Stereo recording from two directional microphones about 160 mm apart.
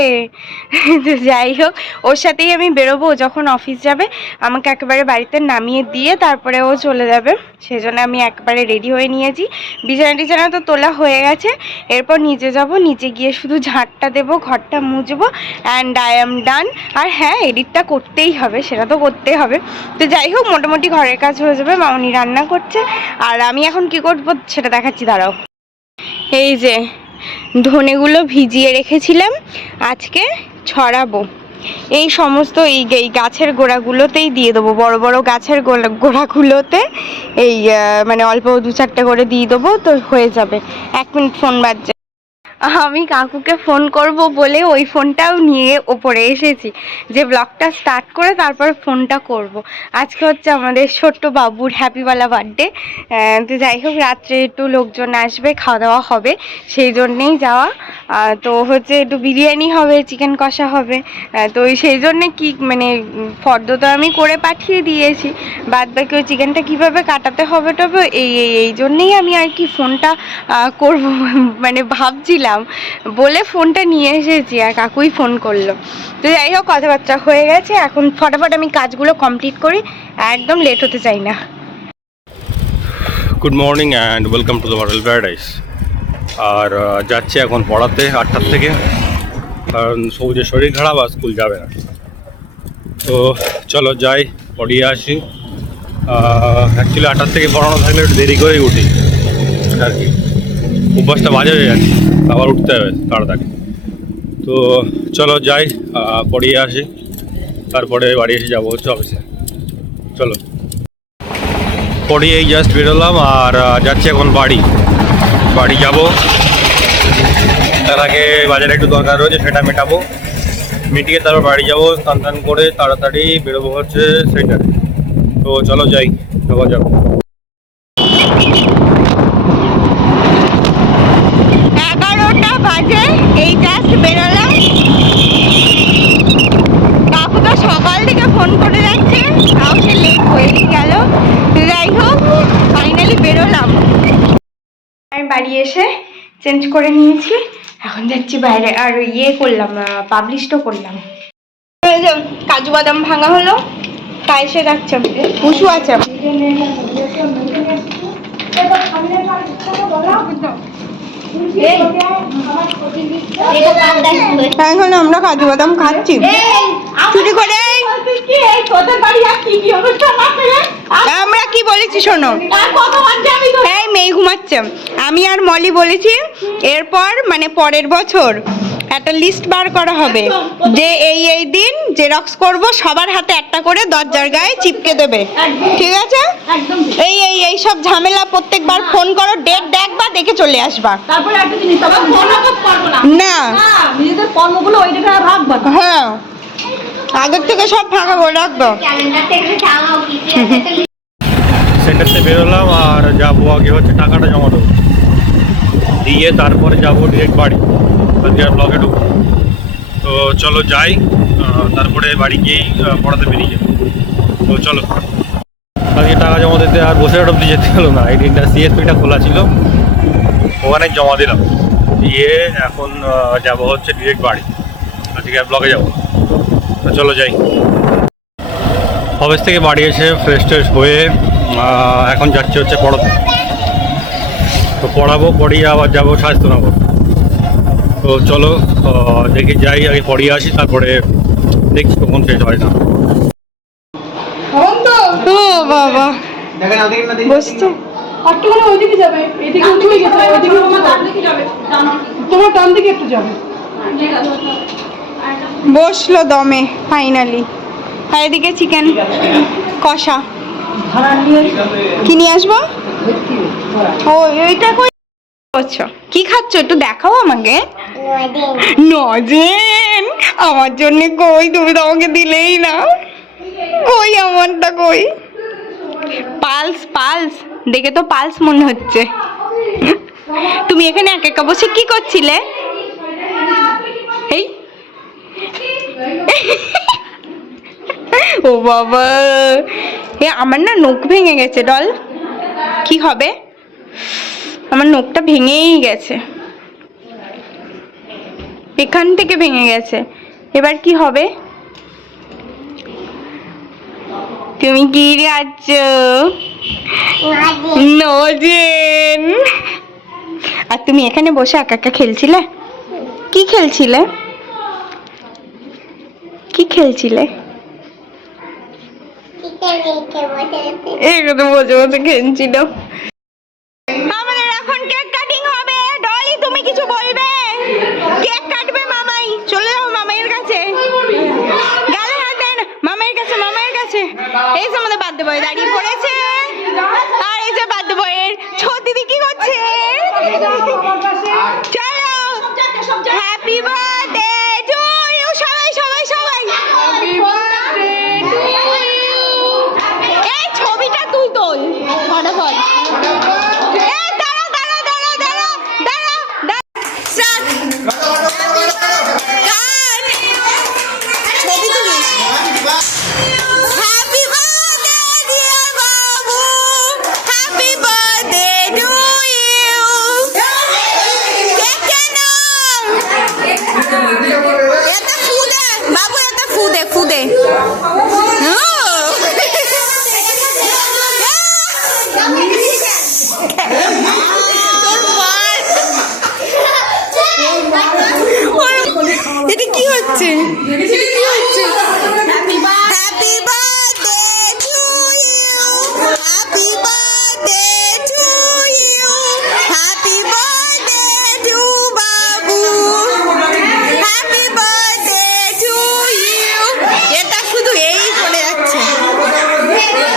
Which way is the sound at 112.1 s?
Centre (ahead or behind).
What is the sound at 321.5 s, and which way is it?
A woman's voice, 15° left (ahead or behind).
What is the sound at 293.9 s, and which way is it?
Snort, 5° right (ahead or behind).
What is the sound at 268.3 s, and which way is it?
A woman's voice, 5° right (ahead or behind).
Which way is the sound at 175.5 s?
10° right (ahead or behind).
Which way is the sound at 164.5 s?
5° right (ahead or behind).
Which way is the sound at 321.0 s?
10° right (ahead or behind).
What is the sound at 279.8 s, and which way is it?
Speech, 10° right (ahead or behind).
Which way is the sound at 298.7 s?
5° right (ahead or behind).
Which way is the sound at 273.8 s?
Centre (ahead or behind).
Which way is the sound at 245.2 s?
Centre (ahead or behind).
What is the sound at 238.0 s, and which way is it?
Speech, centre (ahead or behind).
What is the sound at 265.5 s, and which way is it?
A woman's voice, centre (ahead or behind).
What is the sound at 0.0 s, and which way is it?
A woman's voice, centre (ahead or behind).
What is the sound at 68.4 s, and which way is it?
A woman's voice, 5° right (ahead or behind).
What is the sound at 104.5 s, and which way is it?
Speech, 5° right (ahead or behind).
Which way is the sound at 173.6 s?
10° right (ahead or behind).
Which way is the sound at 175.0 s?
10° left (ahead or behind).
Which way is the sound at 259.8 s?
Centre (ahead or behind).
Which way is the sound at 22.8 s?
5° right (ahead or behind).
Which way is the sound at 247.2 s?
Centre (ahead or behind).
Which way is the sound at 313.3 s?
25° right (ahead or behind).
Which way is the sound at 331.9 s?
10° right (ahead or behind).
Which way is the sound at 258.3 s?
10° right (ahead or behind).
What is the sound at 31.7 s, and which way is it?
A woman's voice, 5° right (ahead or behind).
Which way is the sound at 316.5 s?
20° right (ahead or behind).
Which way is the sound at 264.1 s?
30° right (ahead or behind).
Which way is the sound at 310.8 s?
5° right (ahead or behind).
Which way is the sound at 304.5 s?
15° right (ahead or behind).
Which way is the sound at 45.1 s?
10° right (ahead or behind).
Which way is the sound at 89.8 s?
Centre (ahead or behind).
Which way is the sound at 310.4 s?
20° right (ahead or behind).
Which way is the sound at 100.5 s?
90° right.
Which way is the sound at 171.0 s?
Centre (ahead or behind).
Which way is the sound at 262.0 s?
20° right (ahead or behind).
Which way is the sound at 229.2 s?
5° right (ahead or behind).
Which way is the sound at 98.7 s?
90° right.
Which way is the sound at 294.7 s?
5° right (ahead or behind).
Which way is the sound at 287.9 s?
5° right (ahead or behind).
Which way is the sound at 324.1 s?
5° right (ahead or behind).